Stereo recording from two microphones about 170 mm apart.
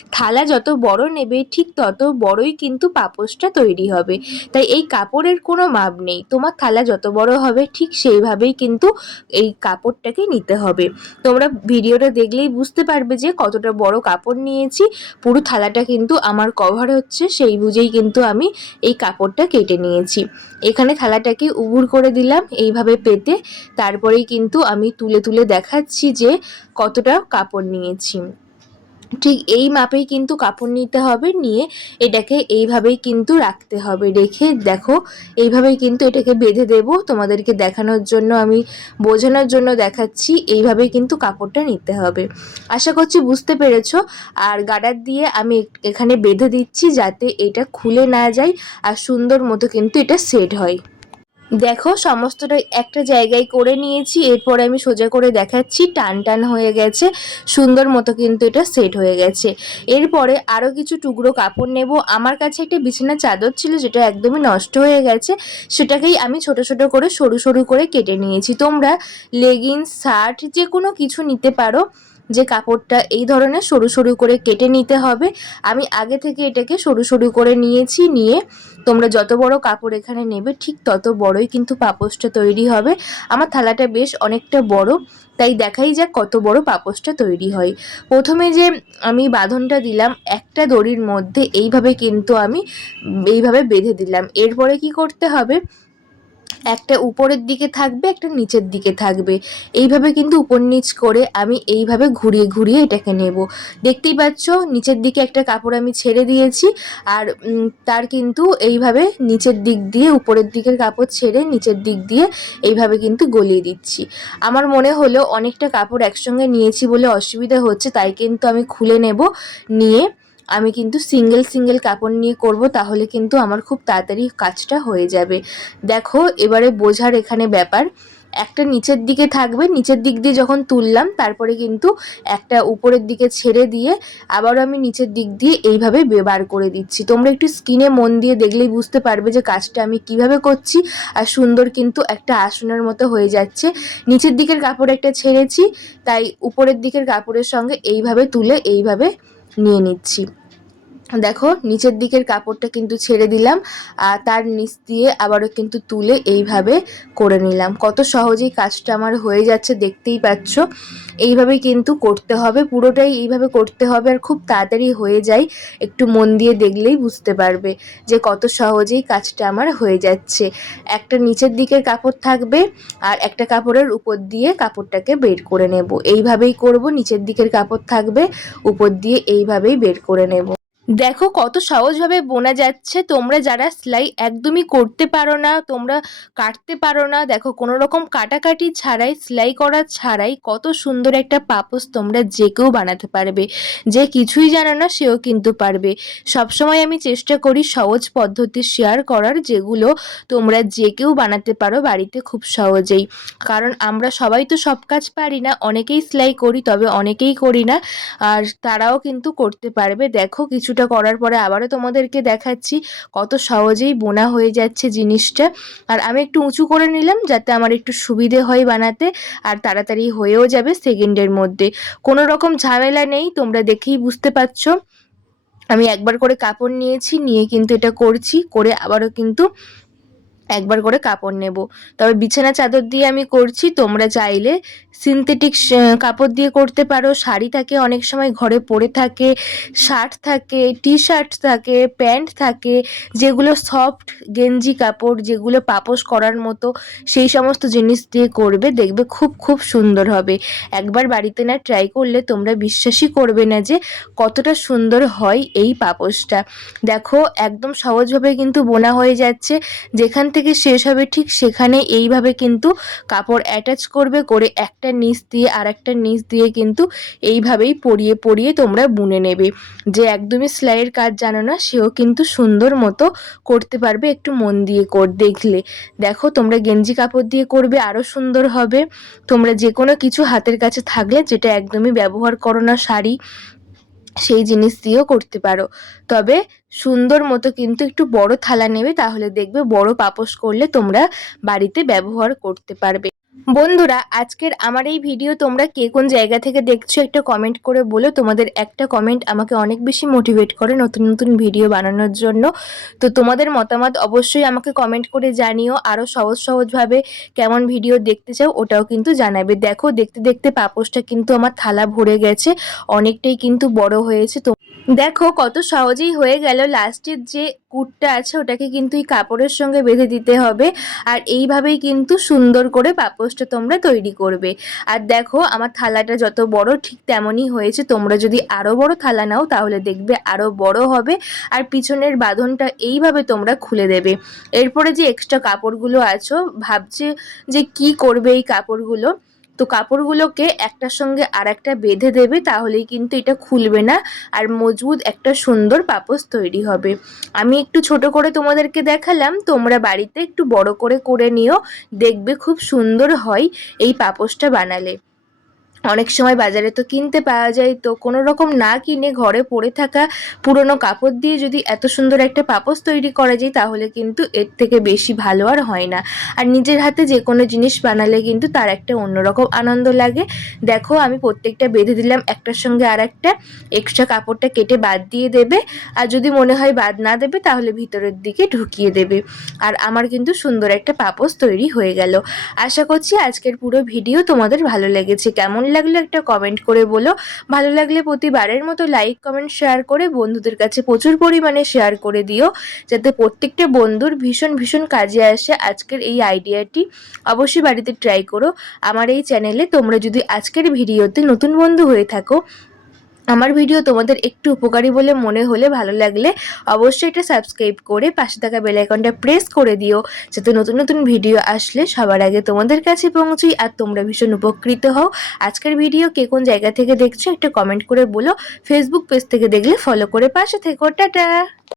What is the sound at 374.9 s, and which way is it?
Speech, 20° left (ahead or behind).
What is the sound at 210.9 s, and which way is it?
Speech, 25° left (ahead or behind).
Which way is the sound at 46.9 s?
25° left (ahead or behind).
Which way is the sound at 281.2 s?
20° left (ahead or behind).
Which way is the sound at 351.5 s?
15° left (ahead or behind).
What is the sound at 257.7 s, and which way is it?
Speech, 15° left (ahead or behind).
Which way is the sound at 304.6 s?
25° left (ahead or behind).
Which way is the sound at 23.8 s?
25° left (ahead or behind).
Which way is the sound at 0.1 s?
30° left (ahead or behind).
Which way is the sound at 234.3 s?
20° left (ahead or behind).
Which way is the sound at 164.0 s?
20° left (ahead or behind).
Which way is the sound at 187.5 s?
25° left (ahead or behind).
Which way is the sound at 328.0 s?
20° left (ahead or behind).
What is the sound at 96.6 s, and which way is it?
A woman's voice, 25° left (ahead or behind).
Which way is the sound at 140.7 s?
20° left (ahead or behind).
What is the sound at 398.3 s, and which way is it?
Speech, 25° left (ahead or behind).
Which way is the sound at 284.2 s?
20° left (ahead or behind).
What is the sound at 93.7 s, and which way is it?
A woman's voice, 25° left (ahead or behind).